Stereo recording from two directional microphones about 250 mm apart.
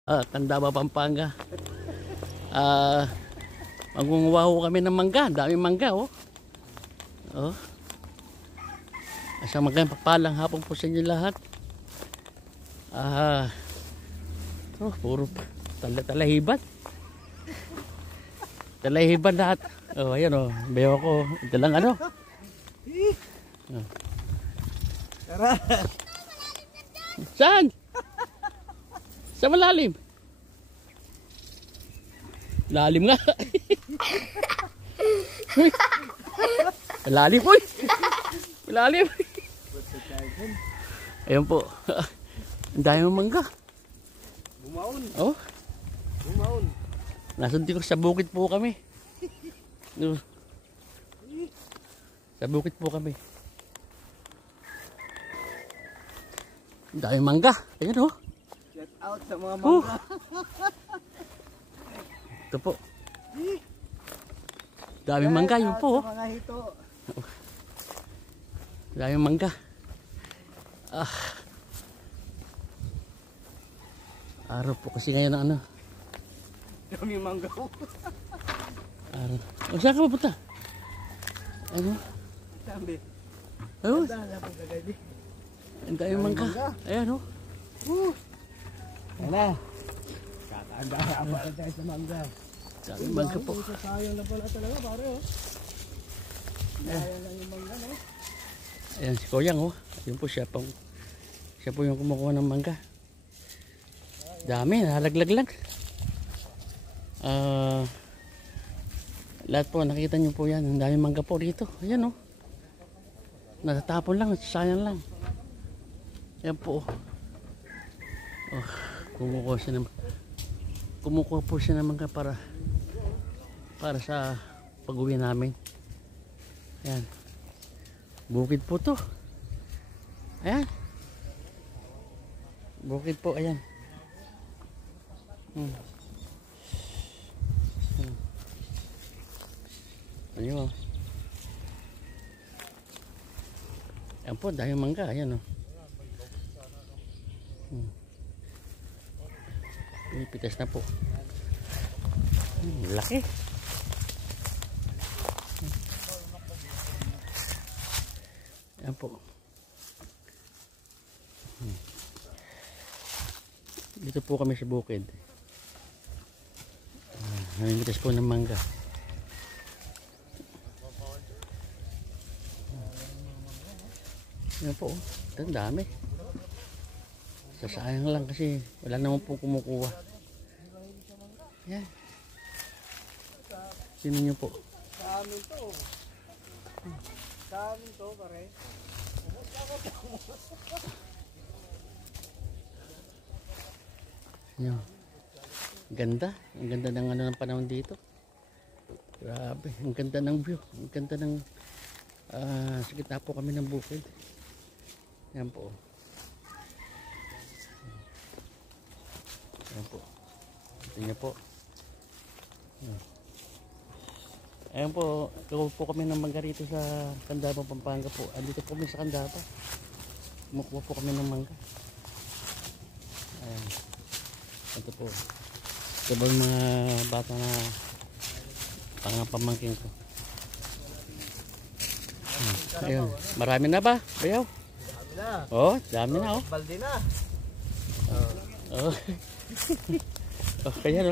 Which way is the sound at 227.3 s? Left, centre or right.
Centre.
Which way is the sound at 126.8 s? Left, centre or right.
Left.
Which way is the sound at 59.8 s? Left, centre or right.
Centre.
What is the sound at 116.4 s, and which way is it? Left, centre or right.
Speech, centre.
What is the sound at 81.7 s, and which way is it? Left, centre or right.
Speech, centre.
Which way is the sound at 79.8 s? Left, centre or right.
Right.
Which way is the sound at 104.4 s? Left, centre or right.
Centre.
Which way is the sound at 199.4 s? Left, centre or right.
Centre.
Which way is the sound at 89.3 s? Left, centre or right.
Left.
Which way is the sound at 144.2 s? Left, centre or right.
Centre.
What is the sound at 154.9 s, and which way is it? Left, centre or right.
Walk, centre.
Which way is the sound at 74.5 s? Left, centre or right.
Centre.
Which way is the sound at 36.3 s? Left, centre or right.
Centre.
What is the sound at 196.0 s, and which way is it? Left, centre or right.
Speech, centre.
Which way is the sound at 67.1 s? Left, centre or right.
Centre.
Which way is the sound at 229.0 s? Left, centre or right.
Centre.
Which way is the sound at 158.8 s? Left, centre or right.
Centre.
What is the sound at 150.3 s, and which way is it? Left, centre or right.
Speech, centre.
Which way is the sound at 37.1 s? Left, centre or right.
Centre.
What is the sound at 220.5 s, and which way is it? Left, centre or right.
Speech, centre.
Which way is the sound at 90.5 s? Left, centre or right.
Left.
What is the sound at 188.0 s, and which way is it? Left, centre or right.
Speech, right.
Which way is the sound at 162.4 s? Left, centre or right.
Centre.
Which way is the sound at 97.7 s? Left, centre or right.
Centre.